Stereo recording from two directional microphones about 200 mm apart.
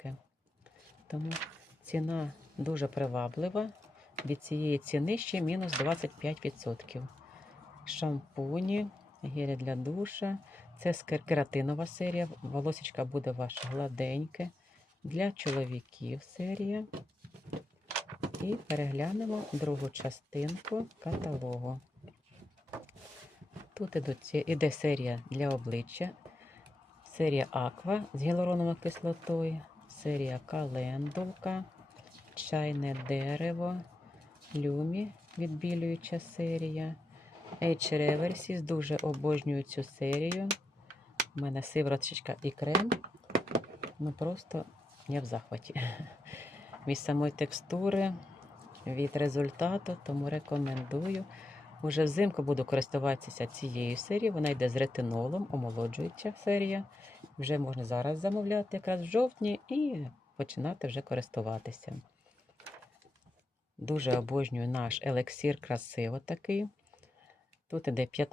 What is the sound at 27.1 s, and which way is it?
Speech, 5° right (ahead or behind).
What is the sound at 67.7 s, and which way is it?
Speech, 5° right (ahead or behind).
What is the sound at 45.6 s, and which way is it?
Speech, 10° right (ahead or behind).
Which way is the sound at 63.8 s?
10° right (ahead or behind).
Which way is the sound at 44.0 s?
15° right (ahead or behind).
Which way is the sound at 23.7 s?
5° right (ahead or behind).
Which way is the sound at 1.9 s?
5° right (ahead or behind).